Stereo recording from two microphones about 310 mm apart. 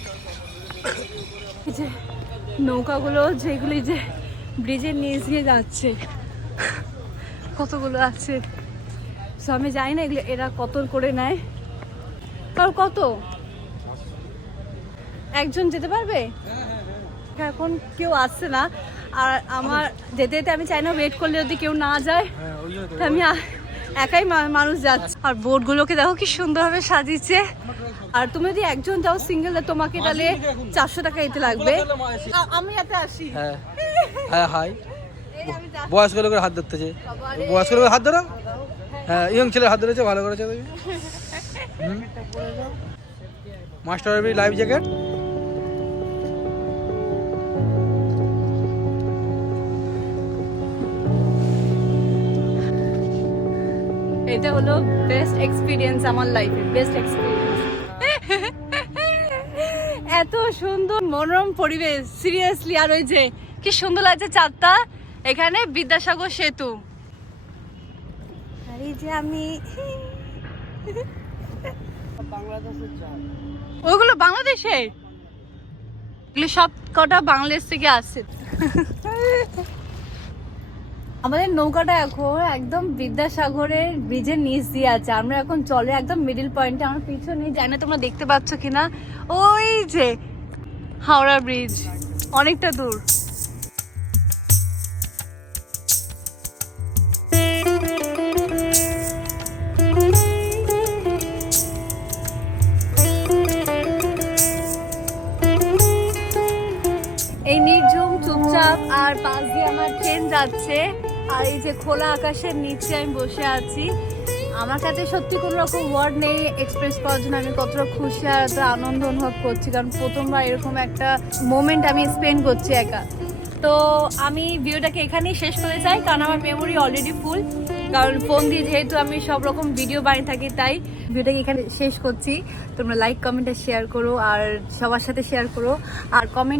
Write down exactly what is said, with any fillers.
যে নৌকাগুলো যেগুলি যে ব্রিজের নিচ দিয়ে যাচ্ছে কতগুলো আছে, সো আমি জানি না এগুলো এরা কত করে নেয়। কারণ কত একজন যেতে পারবে? এখন কেউ আসছে না, আর আমার যেতে যেতে আমি চাই না ওয়েট করলে যদি কেউ না যায়, আমি একাই মানুষ যাচ্ছে। আর বোটগুলোকে দেখো কি সুন্দরভাবে সাজিয়েছে। আর তুমি যদি একজন যাও সিঙ্গেল, তোমাকে তাহলে চারশো টাকা দিতে লাগবে। আমি এতে আসি। হ্যাঁ হ্যাঁ হাই বয়স্ক লোকের হাত ধরতেছে, বয়স্ক লোকের হাত ধরো। হ্যাঁ ইয়ং ছেলের হাত ধরেছে, ভালো করেছে তুমি। মাস্টার লাইফ জ্যাকেট এটা হলো বেস্ট এক্সপিরিয়েন্স আমার লাইফে, বেস্ট এক্সপিরিয়েন্স। এত সুন্দর মনোরম পরিবেশ, সিরিয়াসলি। আর ওই যে কি সুন্দর লাগছে চাঁদটা, এখানে বিদ্যাসাগর সেতু। আর এই যে আমি ওগুলো বাংলাদেশে, এগুলো সব কটা বাংলাদেশ থেকে আসছে। আমাদের নৌকাটা এখন একদম বিদ্যাসাগরের ব্রিজের নিচ দিয়ে আছে। আমরা এখন চলে একদম মিডিল পয়েন্টে। আমার পিছনে জানি না তোমরা দেখতে পাচ্ছ কিনা, ওই যে হাওড়া ব্রিজ, অনেকটা দূর। এই নির্ঝুম চুপচাপ আর পাশ দিয়ে আমার ট্রেন যাচ্ছে, আর এই যে খোলা আকাশের নিচে আমি বসে আছি। আমার কাছে সত্যি কোনো রকম ওয়ার্ড নেই এক্সপ্রেস করার জন্য আমি কতটা খুশি আর এত আনন্দ অনুভব করছি, কারণ প্রথমবার এরকম একটা মোমেন্ট আমি স্পেন্ড করছি একা। তো আমি ভিডিওটাকে এখানেই শেষ করে চাই, কারণ আমার মেমোরি অলরেডি ফুল, কারণ ফোন দিয়ে যেহেতু আমি সব রকম ভিডিও বানিয়ে থাকি, তাই ভিডিওটাকে এখানে শেষ করছি। তোমরা লাইক কমেন্টে শেয়ার করো আর সবার সাথে শেয়ার করো, আর কমেন্ট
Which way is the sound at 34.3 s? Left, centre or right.
Centre.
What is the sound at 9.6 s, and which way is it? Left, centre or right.
Speech, centre.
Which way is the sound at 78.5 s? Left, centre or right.
Centre.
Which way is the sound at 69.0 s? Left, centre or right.
Centre.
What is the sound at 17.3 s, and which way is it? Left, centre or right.
Speech, centre.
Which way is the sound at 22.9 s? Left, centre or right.
Centre.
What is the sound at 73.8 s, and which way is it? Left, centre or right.
A woman's voice, centre.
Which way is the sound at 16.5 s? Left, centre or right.
Left.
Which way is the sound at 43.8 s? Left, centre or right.
Centre.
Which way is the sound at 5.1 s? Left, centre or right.
Left.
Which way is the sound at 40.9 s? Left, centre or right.
Centre.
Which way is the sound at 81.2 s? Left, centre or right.
Centre.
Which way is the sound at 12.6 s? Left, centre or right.
Centre.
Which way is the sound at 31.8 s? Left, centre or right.
Centre.